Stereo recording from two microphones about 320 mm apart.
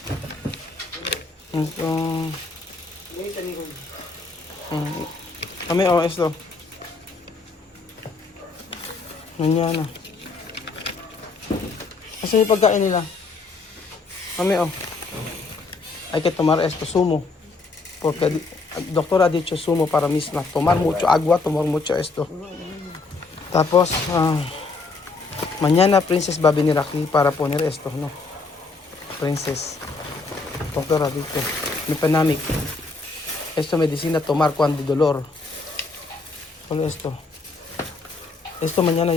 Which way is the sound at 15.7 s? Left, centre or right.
Centre.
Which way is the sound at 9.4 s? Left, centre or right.
Centre.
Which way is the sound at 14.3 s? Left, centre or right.
Centre.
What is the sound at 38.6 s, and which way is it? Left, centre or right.
Speech, centre.